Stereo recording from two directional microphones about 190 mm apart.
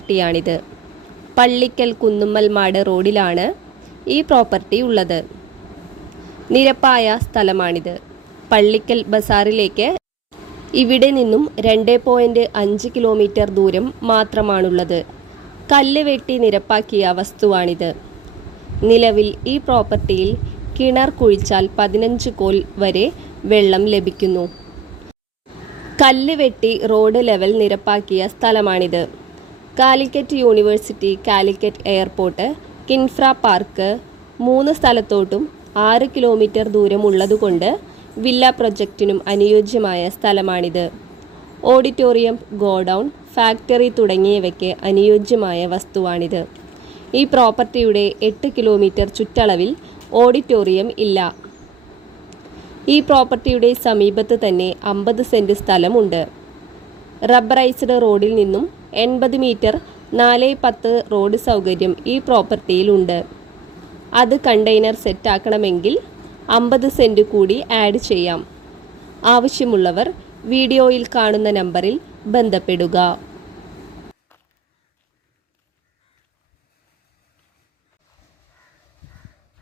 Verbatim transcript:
പ്രോപ്പർട്ടിയാണിത്. പള്ളിക്കൽ കുന്നുമ്മൽമാട് റോഡിലാണ് ഈ പ്രോപ്പർട്ടി ഉള്ളത്. നിരപ്പായ സ്ഥലമാണിത്. പള്ളിക്കൽ ബസാറിലേക്ക് ഇവിടെ നിന്നും രണ്ട് പോയിന്റ് അഞ്ച് കിലോമീറ്റർ ദൂരം മാത്രമാണുള്ളത്. കല്ല് വെട്ടി നിരപ്പാക്കിയ വസ്തുവാണിത്. നിലവിൽ ഈ പ്രോപ്പർട്ടിയിൽ കിണർ കുഴിച്ചാൽ പതിനഞ്ച് കോൽ വരെ വെള്ളം ലഭിക്കുന്നു. കല്ല് വെട്ടി റോഡ് ലെവൽ നിരപ്പാക്കിയ സ്ഥലമാണിത്. Calicut university, Calicut airport, KINFRA park മൂന്ന് സ്ഥലത്തോട്ടും ആറ് കിലോമീറ്റർ ദൂരമുള്ളതുകൊണ്ട് വില്ല പ്രൊജക്റ്റിനും അനുയോജ്യമായ സ്ഥലമാണിത്. ഓഡിറ്റോറിയം, ഗോഡൗൺ, ഫാക്ടറി തുടങ്ങിയവയ്ക്ക് അനുയോജ്യമായ വസ്തുവാണിത്. ഈ പ്രോപ്പർട്ടിയുടെ എട്ട് കിലോമീറ്റർ ചുറ്റളവിൽ ഓഡിറ്റോറിയം ഇല്ല. ഈ പ്രോപ്പർട്ടിയുടെ സമീപത്ത് തന്നെ അമ്പത് സെന്റ് സ്ഥലമുണ്ട്. റബ്ബറൈസ്ഡ് റോഡിൽ നിന്നും എൺപത് മീറ്റർ നാല് പത്ത് റോഡ് സൗകര്യം ഈ പ്രോപ്പർട്ടിയിലുണ്ട്. അത് കണ്ടെയ്നർ സെറ്റാക്കണമെങ്കിൽ അമ്പത് സെന്റ് കൂടി ആഡ് ചെയ്യാം. ആവശ്യമുള്ളവർ വീഡിയോയിൽ കാണുന്ന നമ്പറിൽ ബന്ധപ്പെടുക.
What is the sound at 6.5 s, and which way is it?
A woman's voice, 45° right (ahead or behind).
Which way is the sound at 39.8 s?
35° right (ahead or behind).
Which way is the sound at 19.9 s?
40° right (ahead or behind).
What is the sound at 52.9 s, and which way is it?
A woman's voice, 35° right (ahead or behind).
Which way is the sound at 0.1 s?
45° right (ahead or behind).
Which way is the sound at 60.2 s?
35° right (ahead or behind).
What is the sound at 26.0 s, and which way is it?
A woman's voice, 35° right (ahead or behind).